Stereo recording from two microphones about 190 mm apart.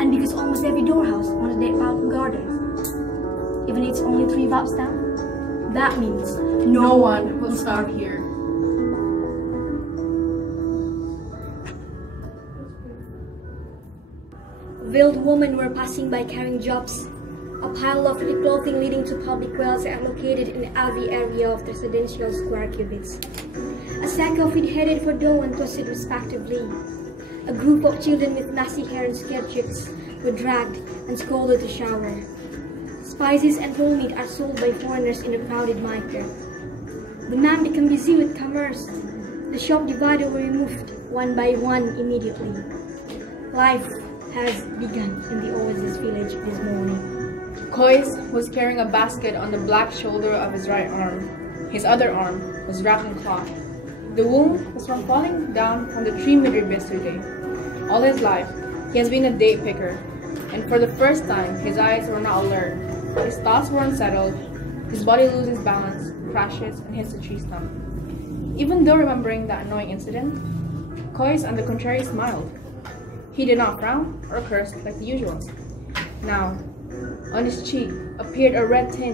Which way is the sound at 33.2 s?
55° right (ahead or behind).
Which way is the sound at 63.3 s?
60° left (ahead or behind).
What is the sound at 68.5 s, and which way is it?
A woman's voice, 60° left (ahead or behind).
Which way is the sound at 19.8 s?
55° right (ahead or behind).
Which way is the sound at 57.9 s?
60° left (ahead or behind).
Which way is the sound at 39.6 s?
60° right (ahead or behind).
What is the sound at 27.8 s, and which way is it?
A woman's voice, 55° right (ahead or behind).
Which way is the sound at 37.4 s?
55° right (ahead or behind).